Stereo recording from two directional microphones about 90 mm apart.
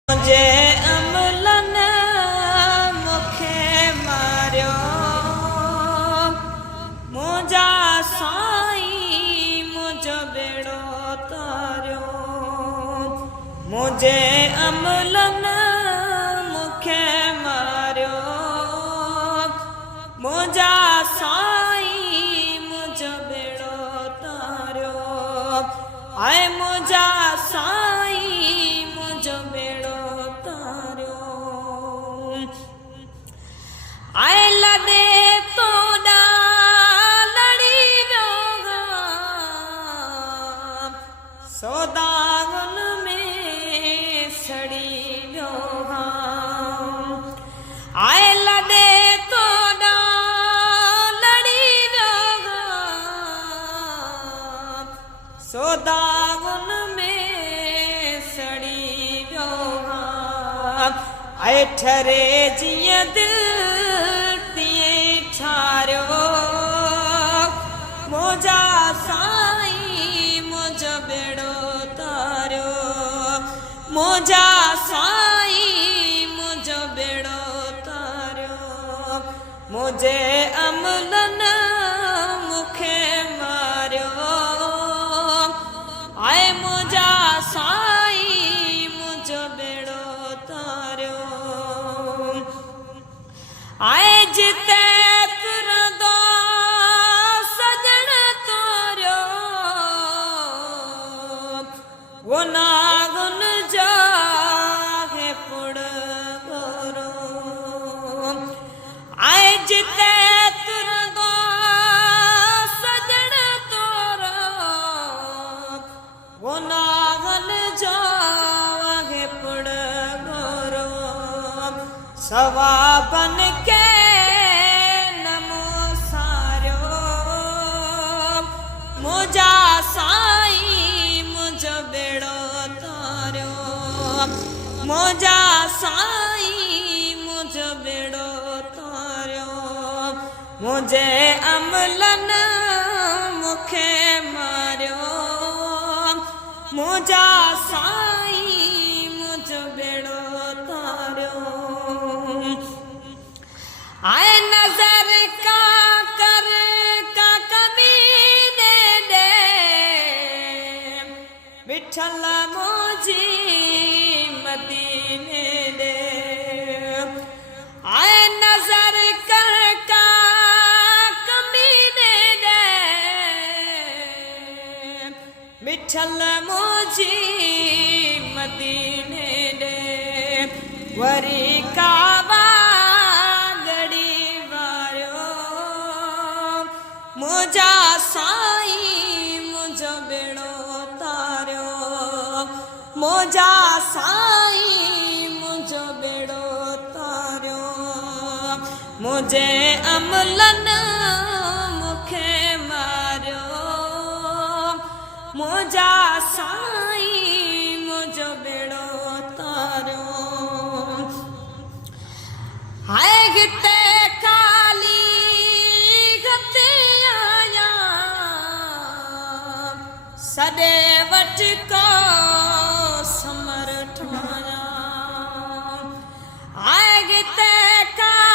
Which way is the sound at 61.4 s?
30° left (ahead or behind).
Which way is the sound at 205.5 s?
20° left (ahead or behind).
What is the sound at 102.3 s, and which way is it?
Music, 20° left (ahead or behind).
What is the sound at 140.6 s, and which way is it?
Music, 15° left (ahead or behind).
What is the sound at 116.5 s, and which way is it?
Music, 25° left (ahead or behind).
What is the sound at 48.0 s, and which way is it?
Music, 20° left (ahead or behind).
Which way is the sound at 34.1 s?
25° left (ahead or behind).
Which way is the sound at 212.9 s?
45° left (ahead or behind).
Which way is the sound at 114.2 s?
20° left (ahead or behind).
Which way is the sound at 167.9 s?
35° left (ahead or behind).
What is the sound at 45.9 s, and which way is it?
Music, 20° left (ahead or behind).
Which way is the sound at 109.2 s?
15° left (ahead or behind).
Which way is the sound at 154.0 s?
30° left (ahead or behind).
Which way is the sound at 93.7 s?
25° left (ahead or behind).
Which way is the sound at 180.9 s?
30° left (ahead or behind).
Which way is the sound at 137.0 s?
15° right (ahead or behind).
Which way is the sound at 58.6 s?
20° left (ahead or behind).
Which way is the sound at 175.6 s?
30° left (ahead or behind).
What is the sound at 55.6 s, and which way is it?
Music, 20° left (ahead or behind).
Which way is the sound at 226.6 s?
40° left (ahead or behind).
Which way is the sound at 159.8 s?
25° left (ahead or behind).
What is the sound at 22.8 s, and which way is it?
Music, 15° left (ahead or behind).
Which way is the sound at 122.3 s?
30° left (ahead or behind).